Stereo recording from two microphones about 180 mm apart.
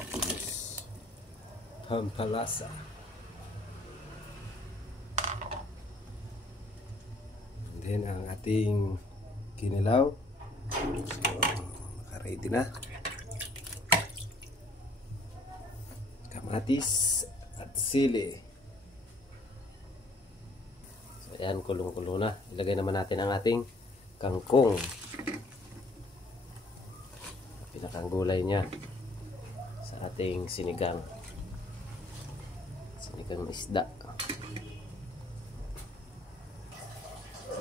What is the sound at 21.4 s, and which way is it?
Speech, 30° left (ahead or behind).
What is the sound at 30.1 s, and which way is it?
Speech, 30° left (ahead or behind).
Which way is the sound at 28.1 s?
20° left (ahead or behind).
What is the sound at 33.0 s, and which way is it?
Speech, 25° left (ahead or behind).